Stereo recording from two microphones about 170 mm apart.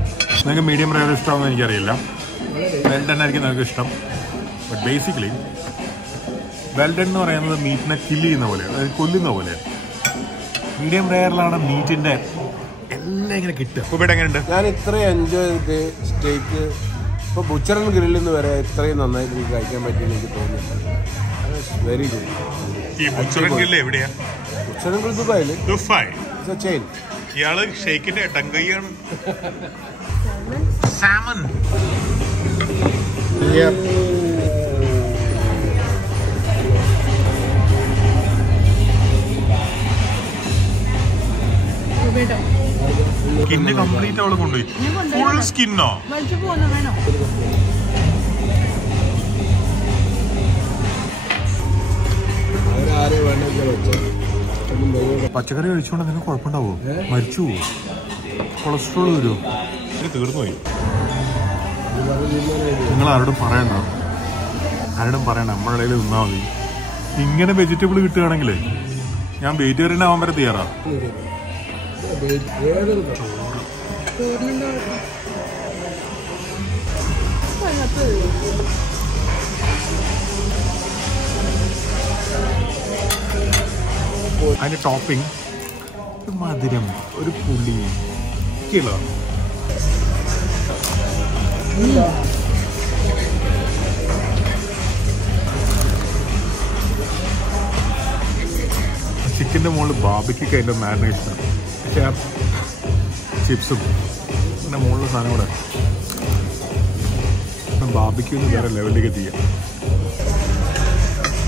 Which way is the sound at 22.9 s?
5° right (ahead or behind).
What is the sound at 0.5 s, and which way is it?
A man's voice, 10° right (ahead or behind).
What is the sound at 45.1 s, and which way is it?
Speech, 5° left (ahead or behind).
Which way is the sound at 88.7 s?
20° right (ahead or behind).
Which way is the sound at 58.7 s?
15° right (ahead or behind).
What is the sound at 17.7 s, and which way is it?
A man's voice, 5° right (ahead or behind).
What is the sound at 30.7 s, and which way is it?
Speech, 5° right (ahead or behind).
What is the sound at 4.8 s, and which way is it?
A man's voice, 10° right (ahead or behind).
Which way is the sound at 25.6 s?
Centre (ahead or behind).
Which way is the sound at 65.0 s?
10° right (ahead or behind).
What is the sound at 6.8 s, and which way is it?
A man's voice, 10° right (ahead or behind).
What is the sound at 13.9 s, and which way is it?
A man's voice, 5° left (ahead or behind).